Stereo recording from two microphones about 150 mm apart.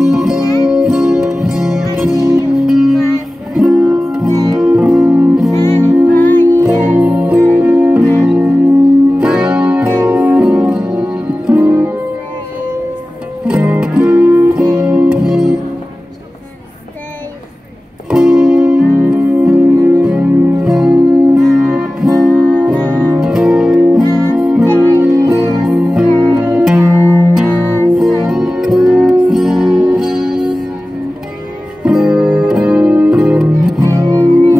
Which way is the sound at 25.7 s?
5° right (ahead or behind).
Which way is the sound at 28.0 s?
5° right (ahead or behind).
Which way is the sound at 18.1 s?
5° right (ahead or behind).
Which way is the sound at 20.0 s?
5° right (ahead or behind).